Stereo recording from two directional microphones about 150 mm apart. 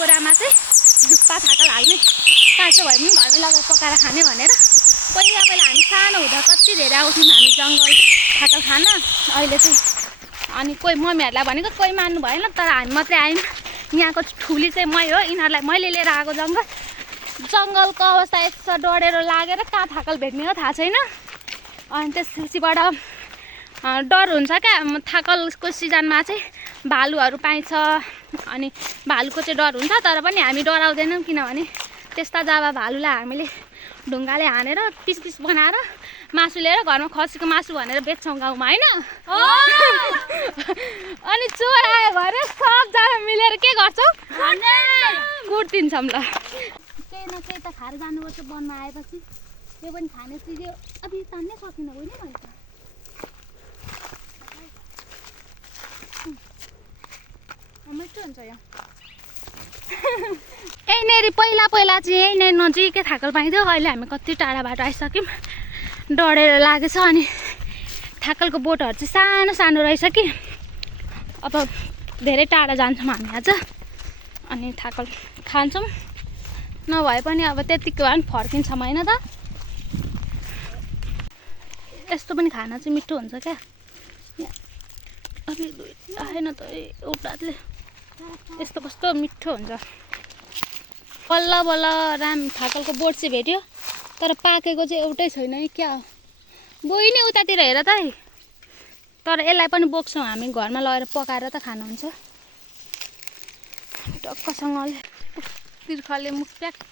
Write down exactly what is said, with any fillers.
बोरामा चाहिँ जुप्पा थाका लाग्ने काँचो भए पनि घरमै लगाएर पकाएर खाने भनेर। पहिला पहिला हामी सानो हुँदा कति धेरै आउँथ्यौँ हामी जङ्गल थाका खान। अहिले चाहिँ अनि कोही मम्मीहरूलाई भनेको कोही मान्नु भएन, तर हामी मात्रै आयौँ। यहाँको ठुली चाहिँ मै हो, यिनीहरूलाई मैले लिएर आएको जङ्गल। जङ्गलको अवस्था यसो डढेर लागेर कहाँ थाकल भेट्ने हो थाहा छैन। अनि त्यसपछिबाट डर हुन्छ क्या, थाकलको सिजनमा चाहिँ भालुहरू पाइन्छ अनि भालुको चाहिँ डर हुन्छ। तर पनि हामी डराउँदैनौँ, किनभने त्यस्ता जाबा भालुलाई हामीले ढुङ्गाले हानेर पिस पिस बनाएर मासु लिएर घरमा खसीको मासु भनेर बेच्छौँ गाउँमा होइन। अनि चोर आयो भने सबजना मिलेर के गर्छौँ, कुटिदिन्छौँ। ल केही न केही त खाएर जानुपर्छ वनमा आएपछि, त्यो पनि खाने चिज हो। अब तान्नै सकिनँ होइन मैले त। मिठो हुन्छ यो। यहीँनेरि पहिला पहिला चाहिँ यहीँनेरि नजिकै थाकल पाइन्थ्यो। अहिले हामी कति टाढा बाटो आइसक्यौँ, डढेर लागेछ। अनि थाकलको बोटहरू चाहिँ सानो सानो रहेछ कि, अब धेरै टाढा जान्छौँ हामी आज। अनि थाकल खान्छौँ, नभए पनि अब त्यतिको भए पनि फर्किन्छौँ होइन त। यस्तो पनि खाना चाहिँ मिठो हुन्छ क्या। अघि आएन त एउटाले, यस्तो कस्तो मिठो हुन्छ। बल्ल बल्ल राम थाकलको बोट चाहिँ भेट्यो, तर पाकेको चाहिँ एउटै छैन है। क्या बोइ नै उतातिर हेर त है। तर यसलाई पनि बोक्छौँ हामी, घरमा लगेर पकाएर त खानुहुन्छ टक्कसँगले। तिर्खले मुख प्याक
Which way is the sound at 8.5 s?
10° left (ahead or behind).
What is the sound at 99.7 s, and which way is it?
Speech, 35° left (ahead or behind).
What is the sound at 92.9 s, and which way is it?
Speech, 65° left (ahead or behind).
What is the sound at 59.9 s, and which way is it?
Speech, 90° left.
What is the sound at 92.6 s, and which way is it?
Speech, centre (ahead or behind).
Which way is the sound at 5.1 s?
5° right (ahead or behind).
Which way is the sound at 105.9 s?
Centre (ahead or behind).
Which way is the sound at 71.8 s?
45° left (ahead or behind).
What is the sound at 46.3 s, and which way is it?
Speech, 15° right (ahead or behind).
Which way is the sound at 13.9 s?
15° left (ahead or behind).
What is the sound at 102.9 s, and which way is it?
Crumpling, 60° left (ahead or behind).